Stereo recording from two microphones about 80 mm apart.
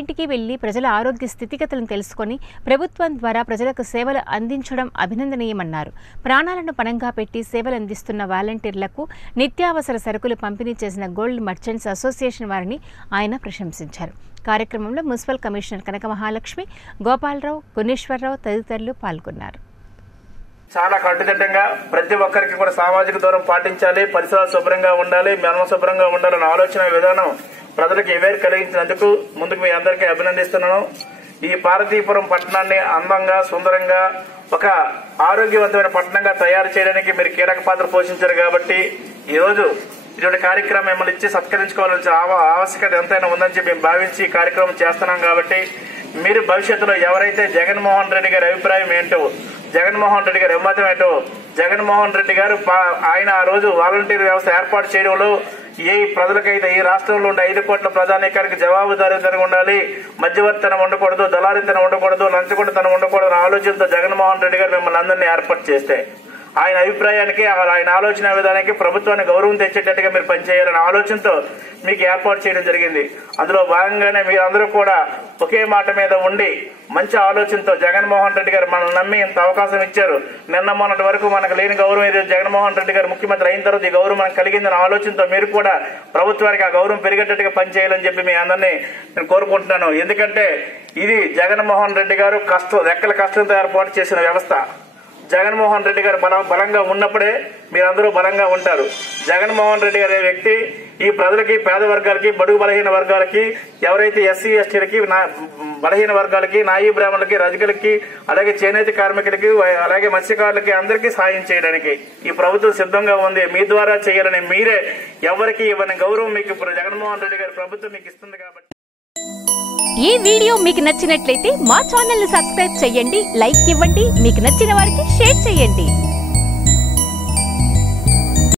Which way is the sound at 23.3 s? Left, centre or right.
Centre.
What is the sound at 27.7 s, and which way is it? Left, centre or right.
A man's voice, centre.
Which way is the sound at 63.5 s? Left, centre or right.
Right.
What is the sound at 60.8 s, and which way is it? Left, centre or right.
A man's voice, centre.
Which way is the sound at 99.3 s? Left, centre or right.
Right.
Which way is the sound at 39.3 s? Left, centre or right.
Centre.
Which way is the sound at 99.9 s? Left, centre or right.
Centre.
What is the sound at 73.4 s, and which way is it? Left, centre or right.
A man's voice, right.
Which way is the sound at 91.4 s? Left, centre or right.
Centre.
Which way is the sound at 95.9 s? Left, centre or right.
Right.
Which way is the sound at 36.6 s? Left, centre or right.
Centre.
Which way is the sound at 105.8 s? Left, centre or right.
Centre.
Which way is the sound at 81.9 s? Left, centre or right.
Right.